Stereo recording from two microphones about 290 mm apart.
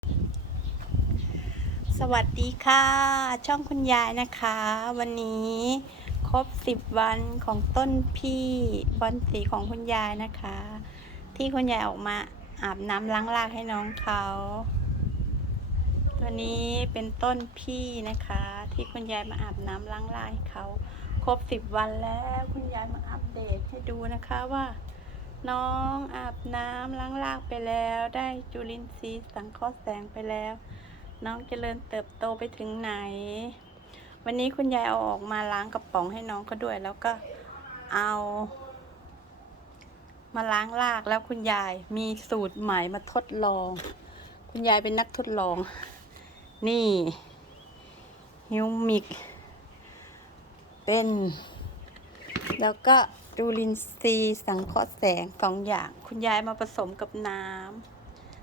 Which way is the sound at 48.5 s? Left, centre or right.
Centre.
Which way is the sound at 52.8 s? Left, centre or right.
Centre.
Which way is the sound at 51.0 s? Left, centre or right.
Centre.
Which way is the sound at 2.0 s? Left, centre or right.
Centre.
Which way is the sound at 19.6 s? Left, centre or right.
Centre.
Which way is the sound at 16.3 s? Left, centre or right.
Centre.